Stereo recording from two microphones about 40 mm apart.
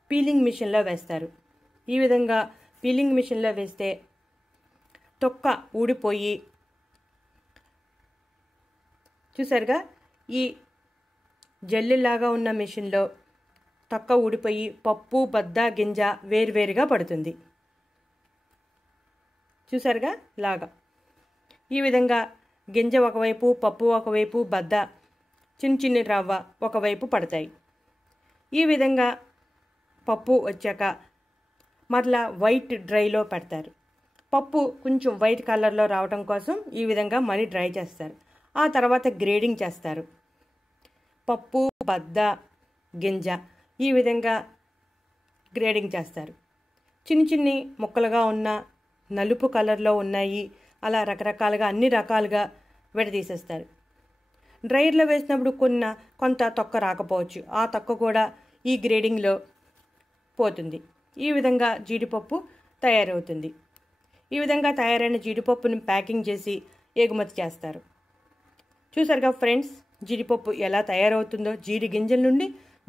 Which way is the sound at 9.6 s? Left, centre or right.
Centre.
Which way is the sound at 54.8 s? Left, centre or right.
Centre.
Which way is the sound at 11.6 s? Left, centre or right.
Centre.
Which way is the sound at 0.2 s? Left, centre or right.
Centre.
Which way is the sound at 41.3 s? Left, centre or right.
Centre.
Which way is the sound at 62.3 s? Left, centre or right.
Left.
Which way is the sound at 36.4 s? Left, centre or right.
Centre.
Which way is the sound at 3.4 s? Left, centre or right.
Right.